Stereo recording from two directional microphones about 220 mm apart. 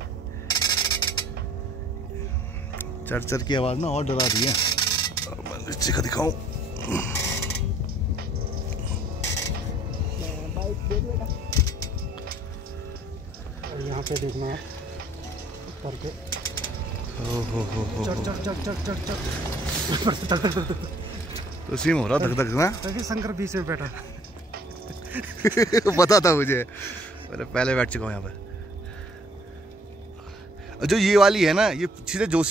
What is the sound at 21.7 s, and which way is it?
Speech, 5° left (ahead or behind).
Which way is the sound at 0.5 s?
20° left (ahead or behind).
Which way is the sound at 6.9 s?
10° left (ahead or behind).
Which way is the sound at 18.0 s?
20° right (ahead or behind).